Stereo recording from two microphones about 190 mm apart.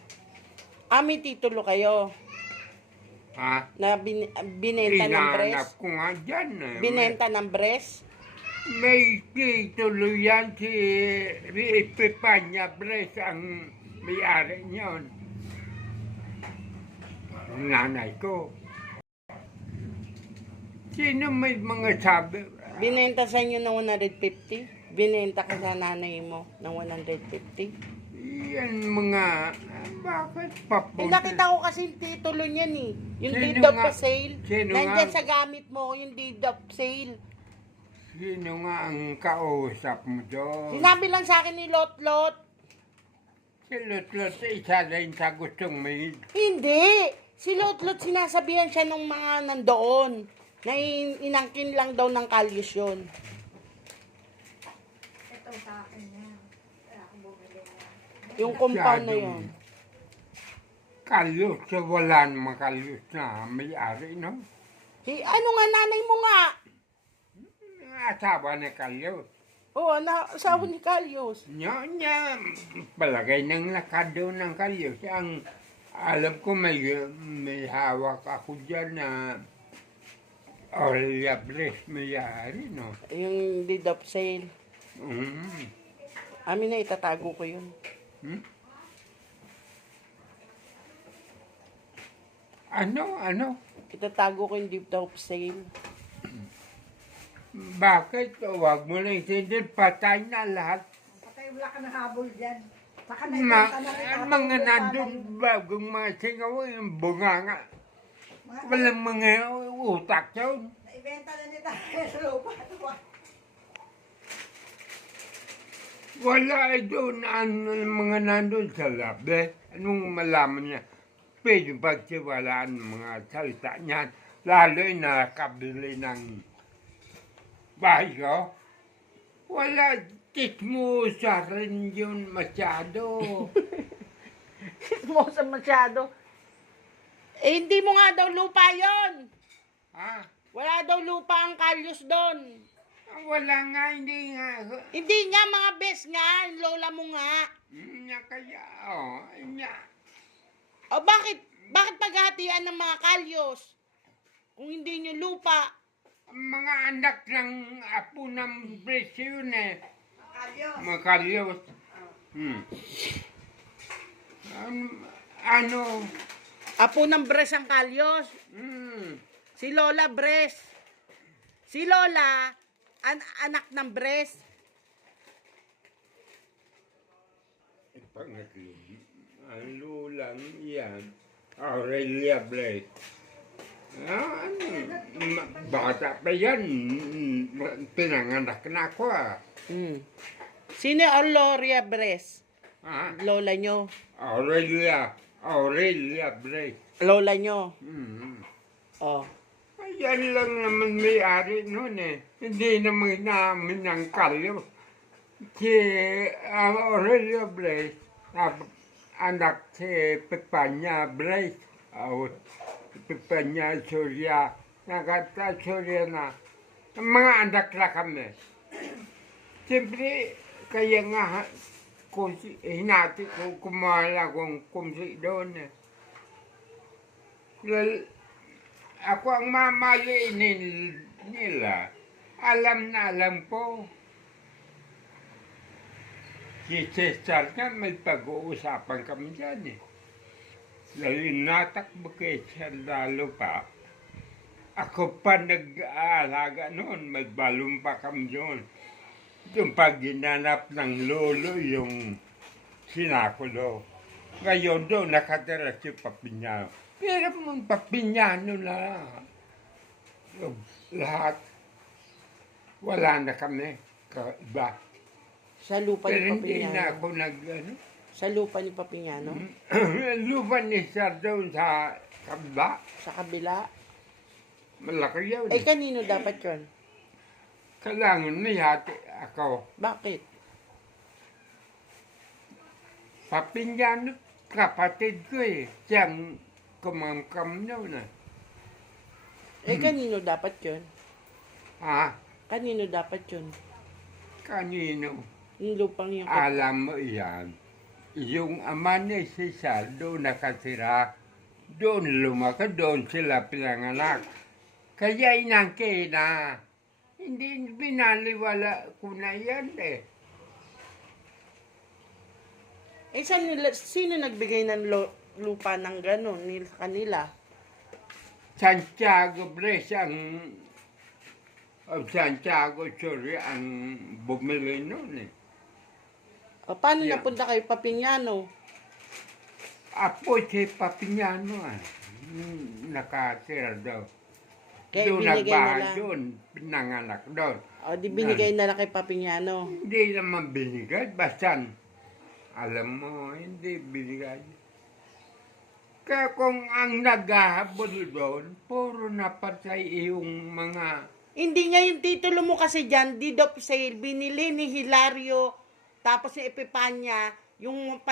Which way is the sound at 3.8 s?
30° right (ahead or behind).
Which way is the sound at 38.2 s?
20° right (ahead or behind).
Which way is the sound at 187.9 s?
20° right (ahead or behind).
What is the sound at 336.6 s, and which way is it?
A woman's voice, 15° right (ahead or behind).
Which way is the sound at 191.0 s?
50° right (ahead or behind).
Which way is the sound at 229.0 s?
10° right (ahead or behind).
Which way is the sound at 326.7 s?
25° right (ahead or behind).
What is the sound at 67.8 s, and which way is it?
Speech, 20° right (ahead or behind).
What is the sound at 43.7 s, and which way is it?
A woman's voice, 20° right (ahead or behind).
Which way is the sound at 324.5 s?
15° right (ahead or behind).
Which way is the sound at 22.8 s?
30° right (ahead or behind).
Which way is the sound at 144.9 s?
45° right (ahead or behind).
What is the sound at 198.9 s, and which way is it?
Speech, 35° right (ahead or behind).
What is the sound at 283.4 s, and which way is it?
Speech, 15° right (ahead or behind).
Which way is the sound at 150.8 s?
45° right (ahead or behind).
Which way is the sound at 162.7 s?
45° right (ahead or behind).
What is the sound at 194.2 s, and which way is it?
A man's voice, 25° right (ahead or behind).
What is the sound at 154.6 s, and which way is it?
A woman's voice, 45° right (ahead or behind).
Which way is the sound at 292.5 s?
30° right (ahead or behind).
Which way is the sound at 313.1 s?
25° right (ahead or behind).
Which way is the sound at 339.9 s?
15° right (ahead or behind).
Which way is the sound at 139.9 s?
25° right (ahead or behind).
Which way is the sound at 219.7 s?
10° right (ahead or behind).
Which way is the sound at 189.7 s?
55° right (ahead or behind).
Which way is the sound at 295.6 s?
30° right (ahead or behind).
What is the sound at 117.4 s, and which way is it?
A woman's voice, 10° right (ahead or behind).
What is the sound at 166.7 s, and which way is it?
Speech, 45° right (ahead or behind).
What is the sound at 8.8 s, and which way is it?
Speech, 15° right (ahead or behind).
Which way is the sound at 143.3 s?
25° right (ahead or behind).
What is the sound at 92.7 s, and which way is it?
Speech, 25° right (ahead or behind).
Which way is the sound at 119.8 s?
10° right (ahead or behind).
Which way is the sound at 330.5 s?
15° right (ahead or behind).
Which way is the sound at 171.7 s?
70° right (ahead or behind).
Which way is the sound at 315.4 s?
5° right (ahead or behind).